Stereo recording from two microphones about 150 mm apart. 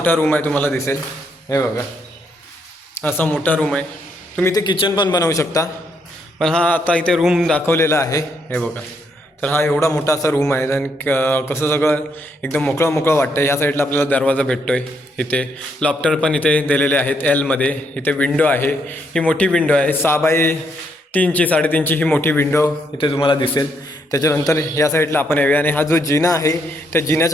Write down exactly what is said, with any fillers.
मोठा रूम आहे, तुम्हाला दिसेल हे बघा, असा मोठा रूम आहे. तुम्ही इथे किचन पण बनवू शकता, पण हा आता इथे रूम दाखवलेला आहे हे बघा. तर हा एवढा मोठा असा रूम आहे आणि कसं सगळं एकदम मोकळं मोकळं वाटतं. ह्या साईडला आपल्याला दरवाजा भेटतो आहे, इथे लॉफ्टर पण इथे दिलेले आहेत एलमध्ये. इथे विंडो आहे, ही मोठी विंडो आहे, सहा बाय तीनची साडेतीनची ही मोठी विंडो इथे तुम्हाला दिसेल. त्याच्यानंतर या साईडला आपण येऊया आणि हा जो जिना आहे त्या जिन्याच्या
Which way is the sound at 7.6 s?
15° left (ahead or behind).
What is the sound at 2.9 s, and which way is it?
A man's voice, 15° left (ahead or behind).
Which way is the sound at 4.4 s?
30° left (ahead or behind).